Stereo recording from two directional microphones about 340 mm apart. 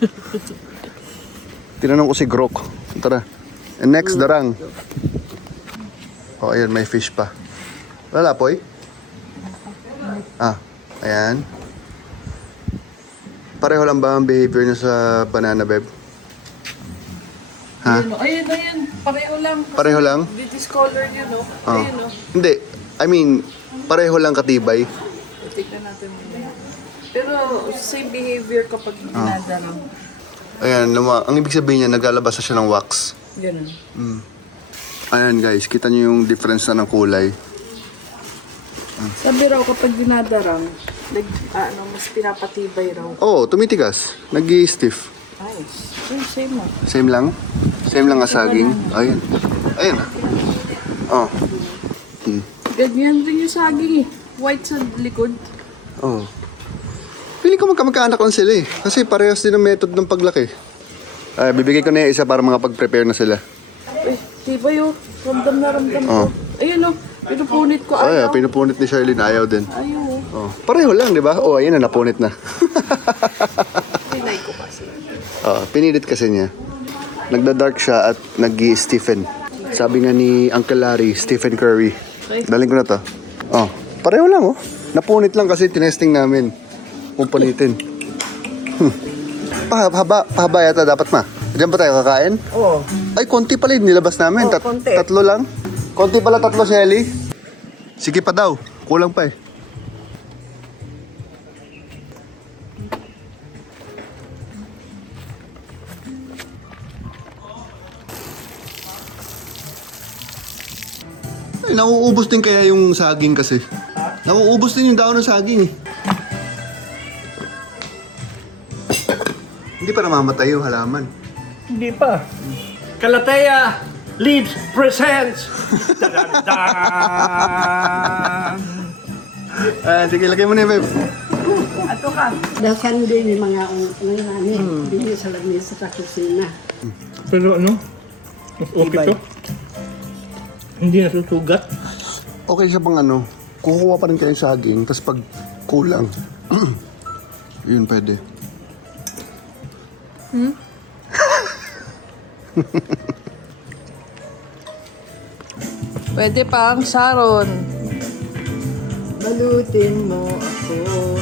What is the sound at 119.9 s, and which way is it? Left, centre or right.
Speech, centre.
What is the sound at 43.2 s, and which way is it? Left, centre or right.
Speech, centre.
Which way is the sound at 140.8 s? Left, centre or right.
Right.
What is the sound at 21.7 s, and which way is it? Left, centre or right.
Speech, centre.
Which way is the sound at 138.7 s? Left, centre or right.
Right.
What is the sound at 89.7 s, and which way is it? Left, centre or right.
Speech, centre.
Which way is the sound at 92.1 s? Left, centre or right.
Centre.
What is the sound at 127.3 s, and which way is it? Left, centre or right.
Speech, centre.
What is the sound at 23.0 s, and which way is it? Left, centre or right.
Speech, centre.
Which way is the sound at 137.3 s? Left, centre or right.
Right.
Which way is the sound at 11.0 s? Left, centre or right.
Centre.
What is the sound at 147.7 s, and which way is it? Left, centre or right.
Speech, centre.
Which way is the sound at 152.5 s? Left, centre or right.
Centre.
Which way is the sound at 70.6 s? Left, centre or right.
Centre.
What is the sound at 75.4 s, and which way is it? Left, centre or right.
Speech, centre.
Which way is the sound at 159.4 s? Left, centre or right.
Centre.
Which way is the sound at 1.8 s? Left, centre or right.
Centre.